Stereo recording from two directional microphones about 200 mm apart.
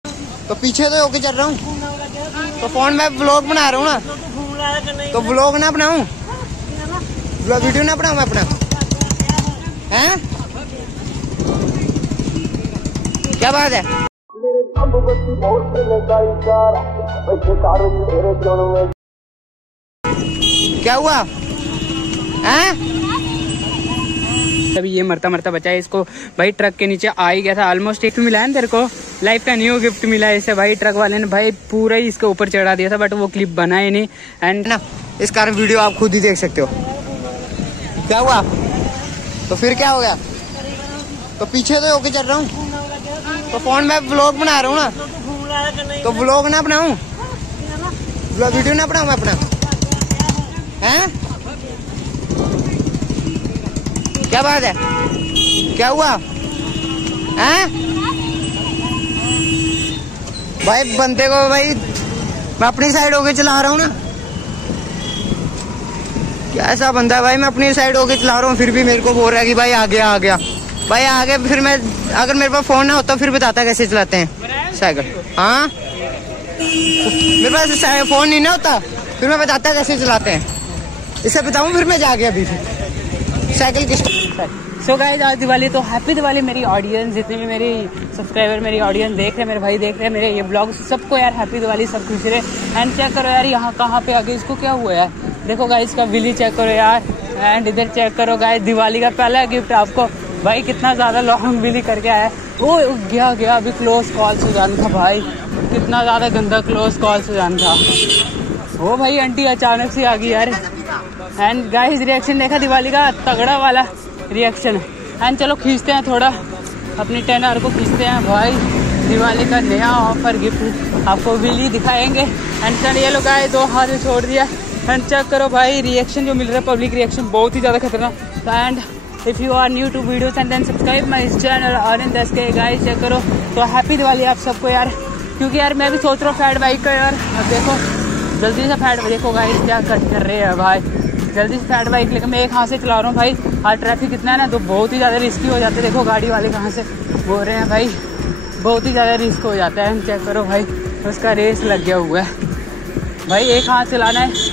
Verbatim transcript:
तो पीछे तो होके चल रहा हूँ, तो फोन में व्लॉग बना रहा हूँ ना, तो व्लॉग ना बनाऊँ, वीडियो ना बनाऊँ मैं अपना, हैं? क्या बात है? क्या हुआ? हैं? अभी ये मरता मरता बचा है, इसको भाई ट्रक के नीचे आ ही गया था ऑलमोस्ट। गिफ्ट मिला है ना तेरे को, लाइफ का न्यू गिफ्ट मिला है इसे भाई। ट्रक वाले ने भाई पूरा ही इसके ऊपर चढ़ा दिया था, बट वो क्लिप बना ही नहीं। एंड ना इस कारण वीडियो आप खुद ही देख सकते हो। क्या हुआ? तो फिर क्या हो गया? तो पीछे तो होके चल रहा हूँ, तो फोन में व्लॉग बना रहा हूँ ना, तो व्लॉग ना बनाऊँ, वीडियो ना बनाऊँ मैं अपना, हैं? क्या बात है? क्या हुआ? हैं? भाई बंदे को भाई मैं अपनी साइड होके चला रहा हूँ ना, क्या ऐसा बंदा है भाई, मैं अपनी साइड होके चला रहा हूँ फिर भी मेरे को बोल रहा है कि भाई आ गया आ गया भाई आगे। फिर मैं अगर मेरे पास फोन ना होता फिर बताता कैसे चलाते हैं साइकिल। हाँ मेरे पास फोन नहीं ना होता फिर मैं बताता कैसे चलाते हैं, इसे बताऊँ फिर मैं जाके अभी साइकिल की। सो गाइस आज दिवाली, तो हैप्पी दिवाली मेरी ऑडियंस, जितने भी मेरी सब्सक्राइबर मेरी ऑडियंस देख रहे हैं, मेरे भाई देख रहे हैं मेरे ये ब्लॉग, सबको यार हैप्पी दिवाली, सब खुश रहे। एंड चेक करो यार यहाँ कहाँ पे आ गए, इसको क्या हुआ यार, देखो गाइस इसका विली चेक करो यार। एंड इधर चेक करो गाइस, दिवाली का पहला गिफ्ट आपको भाई, कितना ज़्यादा लॉन्ग विली करके आया है। वो गया गया अभी क्लोज कॉल सुजान था भाई, कितना ज़्यादा गंदा क्लोज कॉल सुजान था। वो भाई आंटी अचानक से आ गई यार। एंड गाइस रिएक्शन देखा दिवाली का, तगड़ा वाला रिएक्शन। एंड चलो खींचते हैं थोड़ा अपनी टेन आवर को खींचते हैं भाई, दिवाली का नया ऑफर गिफ्ट आपको विली दिखाएंगे। एंड चल ये लोग आए दो हाथ छोड़ दिया। एंड चेक करो भाई रिएक्शन जो मिल रहा है, पब्लिक रिएक्शन बहुत ही ज़्यादा खतरनाक। And if you are new two videos and then subscribe my channel और इन दस के गाइस चेक करो। तो हैप्पी दिवाली आप सबको यार, क्योंकि यार मैं भी सोच रहा हूँ फैट बाइक का यार। अब देखो जल्दी से फैट, देखो गाइस क्या कट कर रहे हैं भाई, जल्दी से फैट बाइक लेकर मैं एक हाथ से चला रहा हूँ भाई। आज ट्रैफिक इतना है ना तो बहुत ही ज़्यादा रिस्की हो जाता है। देखो गाड़ी वाले कहाँ से बोल रहे हैं भाई, बहुत ही ज़्यादा रिस्क हो जाता है। चेक करो भाई उसका रेस लग गया हुआ है भाई, एक हाथ चलाना है।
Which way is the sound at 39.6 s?
10° left (ahead or behind).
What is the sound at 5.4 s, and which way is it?
Speech, 20° right (ahead or behind).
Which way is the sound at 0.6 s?
25° left (ahead or behind).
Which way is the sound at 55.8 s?
15° right (ahead or behind).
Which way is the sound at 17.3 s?
Centre (ahead or behind).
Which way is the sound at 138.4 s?
5° right (ahead or behind).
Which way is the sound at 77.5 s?
10° right (ahead or behind).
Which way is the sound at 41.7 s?
25° left (ahead or behind).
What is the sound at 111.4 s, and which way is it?
Speech, 5° right (ahead or behind).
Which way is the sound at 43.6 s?
5° right (ahead or behind).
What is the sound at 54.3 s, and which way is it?
A man's voice, 5° right (ahead or behind).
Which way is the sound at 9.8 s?
25° right (ahead or behind).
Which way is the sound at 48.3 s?
20° right (ahead or behind).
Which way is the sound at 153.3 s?
5° right (ahead or behind).